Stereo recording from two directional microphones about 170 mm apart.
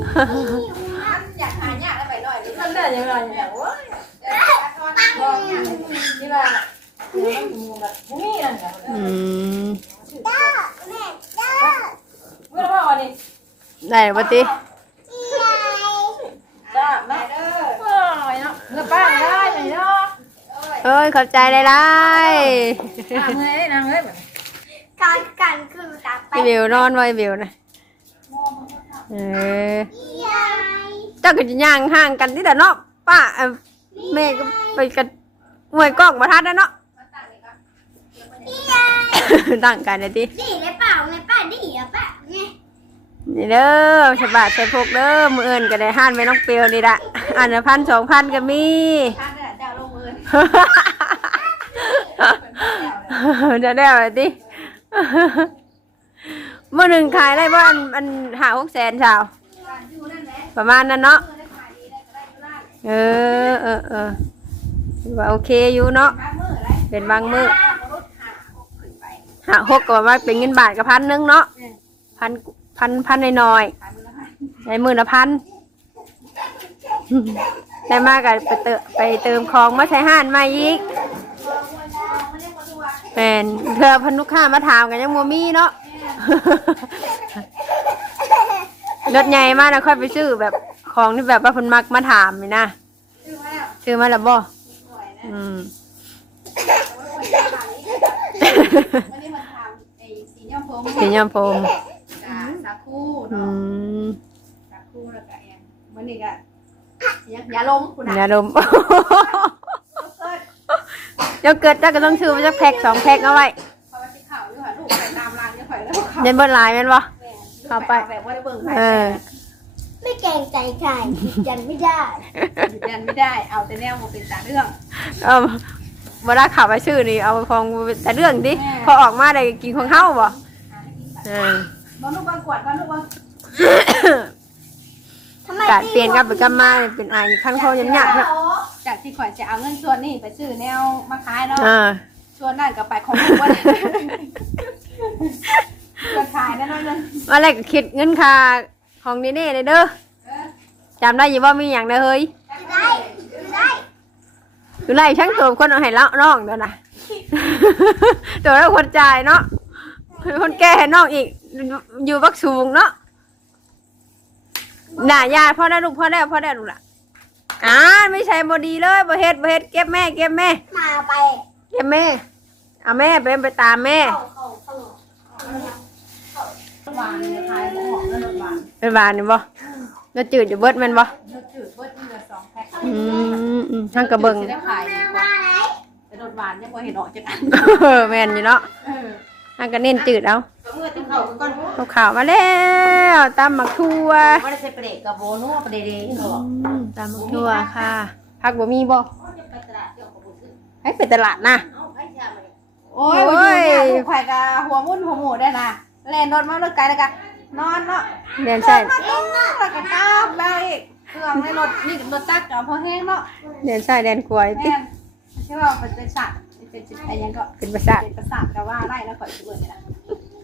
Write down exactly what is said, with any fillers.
อยากหายากแล้วไปหน่อยมันได้ยังไงเนี่ยโอ้ยนี่ว่านี่นั่นแหละอืมเมื่อว่าวันนี้ได้ปะติจ้าแม่เด้อโอ้ยเนาะเงินป้าได้ไหมเนาะเอ้ยขอบใจได้ไรนางเอ้ยนางเอ้ยการกันคือตัดไปบิวนอนไว้บิวนะเออเจ้าก็จะย่างห่างกันที่แต่เนาะป้าแม่ก็ไปกันมวยกล้องมาทัดแล้วเนาะตั้งกันเลยดิดีเลยเปล่าเลยป้าดีอ่ะป้าเนี่ยนี่เด้อฉบับใส่พกเด้อมือเอิญก็ได้ห้านไปน้องเปียวนี่ละอันละพันสองพันก็มีจะได้อะไรดิเมื่อหนึ่งขายได้บ้านมันหาหกแสนชาวประมาณนั้นเนาะเออเออเออว่าโอเคอยู่เนาะเป็นบางมือหาหกก็ว่าเป็นเงินบาทกับพันนึงเนาะพันพันพันหน่อยๆในมือละพันแต่มากกับไปเติมไปเติมของมาใช้ห่านมาอีกเป็นเธอพันลูกค้ามาถามกันยังโมมี่เนาะรถใหญ่มากนะค่อยไปซื้อแบบของที่แบบว่าคนมักมาถามนี่นะซื้อมาแล้วบ่อืมสีย้อมผมสาคูเนาะสาคูแล้วก็ยังวันนี้ก็ยาลมคุณยาลมโยเกิร์ตก็ต้องซื้อมาสักแพ็คสองแพ็คเอาไว้เย็นเบิ้ลลายแม่นบ่เข้าไปเออไม่เกรงใจใครยันไม่ได้ยันไม่ได้เอาแต่แนวมาเป็นตาเรื่องเออเวลาขับไปซื้อนี่เอาของตาเรื่องดิพอออกมาได้กินของเฮ้าบ่เออบ้านลูกบ้านกวาดบ้านลูกบ้านการเปลี่ยนกับไปกับมาเป็นไอ้ขั้นเขายังยากนะจากที่ข่อยจะเอาเงินส่วนนี้ไปซื้อแนวมาขายเนาะส่วนนั่นก็ไปของลูกว่าจะขายได้น้อยนึงอะไรก็คิดเงินค่าของนี่นี่เลยเด้อจำได้อยู่ว่ามีอย่างเด้อเฮ้ยได้ได้คือไรช่างตัวคนเอาให้ละน้องเด้อนะตัวแล้วคนจ่ายเนาะคนแก่ให้น้องอีกอยู่บักสูงเนาะน่ายาพ่อได้ลูกพ่อได้พ่อได้ลูกละอ่าไม่ใช่บดีเลยบ่เฮ็ดบ่เฮ็ดเก็บแม่เก็บแม่มาไปเก็บแม่เอาแม่ไปไปตามแม่หวานเนี่ยขายหอมแล้วหวานเป็นหวานนี่บ่แล้วจืดอยู่เบิดมันบ่แล้วจืดเบิดนี่ละสองแพ็คอืมอืมทั้งกระเบิงได้ขายดีกว่าแต่รสหวานเนี่ยพอเห็นออกจากกันเออแม่นอยู่เนาะทั้งก็เน้นจืดเอาเอาข่าวมาแล้วตำหมักทั่วไม่ได้ใส่เปรี้ยวกับโบนัวประเดี๋ยวตำหมักทั่วค่ะผักบะหมี่บ่ให้ไปตลาดนะโอ้ยไข่กับหัวมุ่นหัวหมูได้นะแล่นรถมาเลิกไกลแล้วกันนอนเนาะเรียนใช่แล้วก็ก้าวไปอีกเครื่องในรถนี่รถตักกับพอแห้งเนาะเรียนใช่เรียนกล้วยติ๊กใช่ป่ะเป็นประสาทเป็นอะไรยังก็เป็นประสาทเป็นประสาทกับว่าไร่แล้วข่อยช่วยกัน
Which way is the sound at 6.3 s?
20° left (ahead or behind).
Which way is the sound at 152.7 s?
20° left (ahead or behind).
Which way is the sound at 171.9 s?
15° right (ahead or behind).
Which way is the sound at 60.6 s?
10° right (ahead or behind).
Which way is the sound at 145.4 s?
5° right (ahead or behind).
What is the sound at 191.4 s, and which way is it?
Speech, 15° right (ahead or behind).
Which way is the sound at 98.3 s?
5° right (ahead or behind).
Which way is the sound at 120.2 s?
20° right (ahead or behind).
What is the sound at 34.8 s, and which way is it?
A child's voice, 5° right (ahead or behind).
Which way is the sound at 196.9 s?
5° right (ahead or behind).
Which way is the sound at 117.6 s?
10° left (ahead or behind).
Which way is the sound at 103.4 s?
5° right (ahead or behind).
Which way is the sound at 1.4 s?
20° right (ahead or behind).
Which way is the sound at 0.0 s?
Centre (ahead or behind).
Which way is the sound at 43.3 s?
10° right (ahead or behind).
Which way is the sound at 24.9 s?
10° right (ahead or behind).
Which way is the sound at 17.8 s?
Centre (ahead or behind).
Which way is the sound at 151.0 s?
10° right (ahead or behind).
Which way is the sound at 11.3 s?
25° left (ahead or behind).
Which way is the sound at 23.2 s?
80° left.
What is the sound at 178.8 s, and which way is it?
Speech, 10° right (ahead or behind).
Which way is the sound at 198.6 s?
25° right (ahead or behind).